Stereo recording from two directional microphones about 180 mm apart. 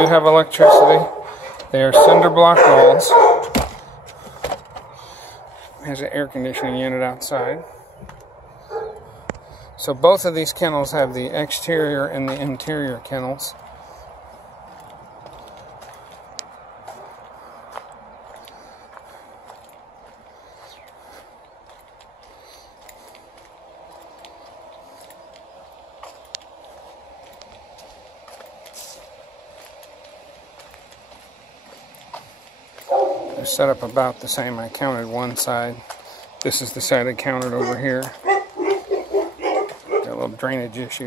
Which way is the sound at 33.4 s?
15° left (ahead or behind).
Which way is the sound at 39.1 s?
70° left (ahead or behind).